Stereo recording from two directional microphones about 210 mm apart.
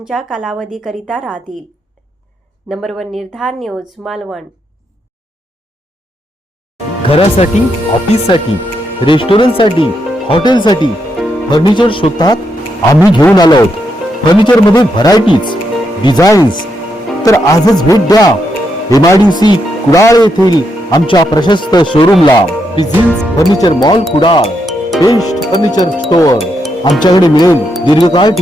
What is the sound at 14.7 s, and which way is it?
A man's voice, 20° left (ahead or behind).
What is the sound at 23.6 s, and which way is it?
A man's voice, 20° left (ahead or behind).